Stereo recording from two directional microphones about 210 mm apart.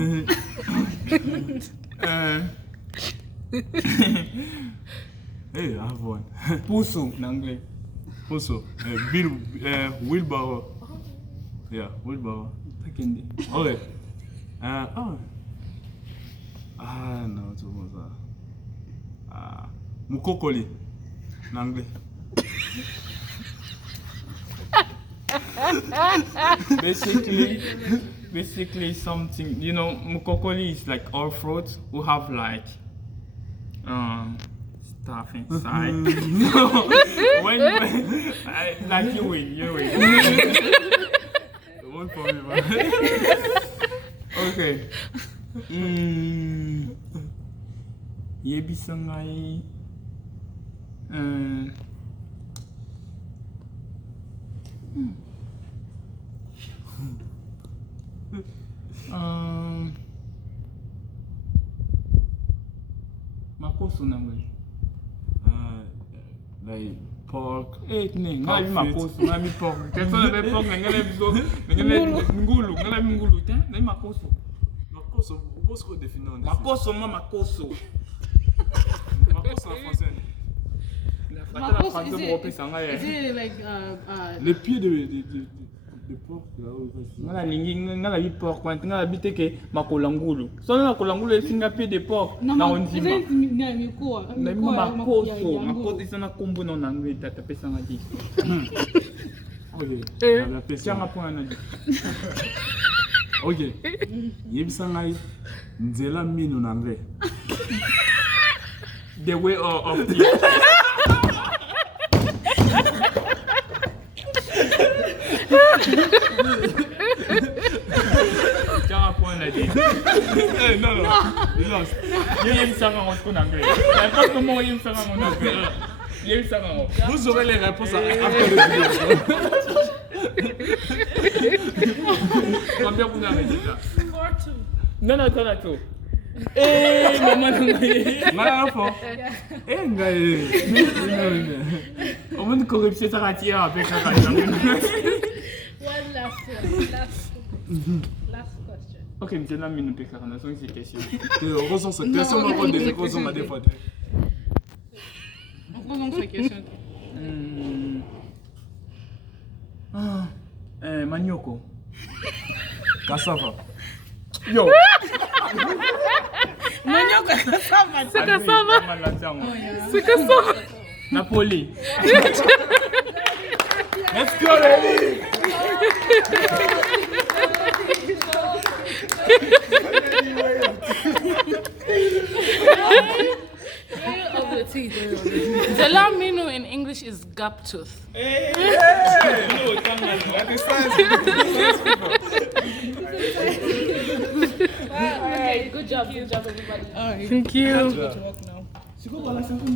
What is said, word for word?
Hey, I have one. Pusu in English. Pusu. Uh, bill, uh, wheelbarrow. Yeah, wheelbarrow. Okay. Uh, oh. Ah, no, it's almost that. Ah, mukokoli in English. basically, basically something, you know, mukokoli is like all fruits who have like um stuff inside. No, when, when I, like you win, you win. One for me, man. Okay. Mm. Yebisangai. Um. Um. Makosu nangu. Ah, like pork. Eh, ne, ngali makosu, ngali pork. Kesa na pork, ngali biso, ngali ngulu, ngali ngulu, te, ngali makosu. Makosu, what's called definant? Makosu, ma makosu. Makosu en français. Makosu, is it like uh uh? Le pied de de de de porc là-haut. Ngala lingi, ngala bi porc, quand ngala bi teke makolangulu. So na makolangulu est singa pied de porc. Na on dit. Na mi ko. Na mi makosu, makosu is na kombo na anglais tata pesa ngadi. Okay. La pesa nga point na. Okay. Yebisa ngai nzela mino na anglais. The way of, of the Jangan point lagi. Eh, no, no. You lost. You yang sangat ngomong anglais. Pas comment yang sangat ngomong anglais. Yang sangat ngomong. Vous aurez les réponses après le vidéo. Combien vous avez dit là? four two. Non, non, non, non. Eh, maman, maman, eh, gars, on va corruption ça rater avec la One last one, last, last question. Ok, mais là, minute et quarante, c'est une question. Heureusement, cette question m'a pas des causes, on m'a défendu. Heureusement, cette question. Ah, eh, manioko. Cassava. Yo. Manioko cassava. C'est cassava. C'est cassava. Napoli. Let's go, Lily. Of the teeth. The lamino in English is gap tooth. Hey, hey. No, that is wow, okay, good job, good job, everybody. Right. Thank you. Good work now.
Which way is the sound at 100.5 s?
15° right (ahead or behind).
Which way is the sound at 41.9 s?
5° right (ahead or behind).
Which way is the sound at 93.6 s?
25° left (ahead or behind).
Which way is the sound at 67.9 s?
15° left (ahead or behind).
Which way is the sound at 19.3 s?
10° right (ahead or behind).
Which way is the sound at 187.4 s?
Centre (ahead or behind).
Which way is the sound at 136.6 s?
30° right (ahead or behind).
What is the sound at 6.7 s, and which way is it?
Speech, 10° left (ahead or behind).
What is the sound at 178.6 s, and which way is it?
Clapping, 25° left (ahead or behind).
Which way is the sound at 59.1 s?
15° left (ahead or behind).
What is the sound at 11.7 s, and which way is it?
A man's voice, 10° right (ahead or behind).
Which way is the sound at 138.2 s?
5° right (ahead or behind).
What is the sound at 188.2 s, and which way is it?
Speech, 35° left (ahead or behind).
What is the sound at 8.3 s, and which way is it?
A man's voice, 10° right (ahead or behind).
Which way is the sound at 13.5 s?
25° right (ahead or behind).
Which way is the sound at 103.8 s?
10° left (ahead or behind).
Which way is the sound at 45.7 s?
15° left (ahead or behind).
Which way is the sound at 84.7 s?
25° right (ahead or behind).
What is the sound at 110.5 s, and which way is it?
Snicker, 10° left (ahead or behind).